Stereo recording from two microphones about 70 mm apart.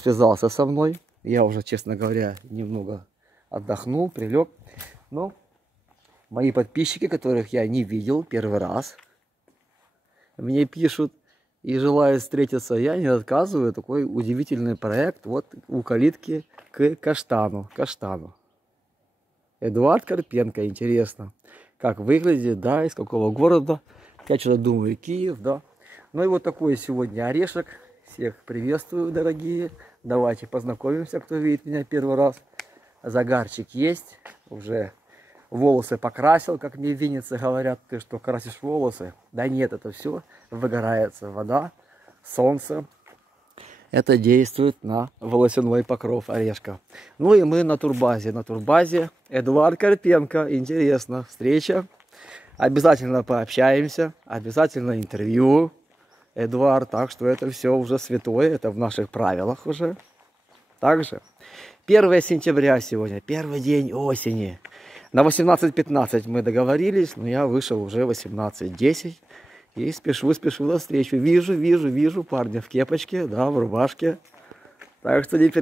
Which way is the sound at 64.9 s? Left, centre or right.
Centre.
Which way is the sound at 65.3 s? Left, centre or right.
Centre.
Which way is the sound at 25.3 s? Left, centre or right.
Right.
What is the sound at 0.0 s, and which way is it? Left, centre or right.
Speech, right.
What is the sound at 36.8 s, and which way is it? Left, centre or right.
Speech, right.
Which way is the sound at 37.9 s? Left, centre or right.
Right.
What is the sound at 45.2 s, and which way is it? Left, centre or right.
Speech, centre.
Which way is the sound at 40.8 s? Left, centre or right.
Right.